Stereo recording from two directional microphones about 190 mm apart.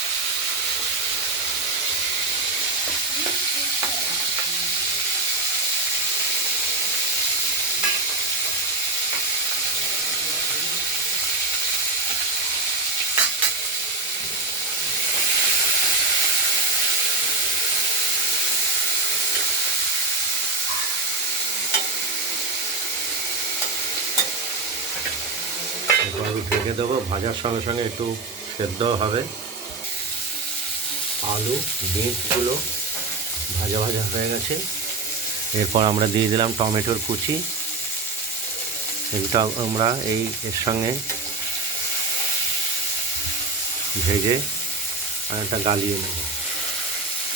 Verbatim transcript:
ঢেকে দেবো, ভাজার সঙ্গে সঙ্গে একটু সেদ্ধ হবে। আলু বিনসগুলো ভাজা ভাজা হয়ে গেছে। এরপর আমরা দিয়ে দিলাম টমেটোর কুচি। এটা আমরা এই এর সঙ্গে ভেজে একটা গালিয়ে নেব।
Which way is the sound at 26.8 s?
30° right (ahead or behind).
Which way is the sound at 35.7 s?
35° right (ahead or behind).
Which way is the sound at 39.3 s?
25° right (ahead or behind).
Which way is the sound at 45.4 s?
30° right (ahead or behind).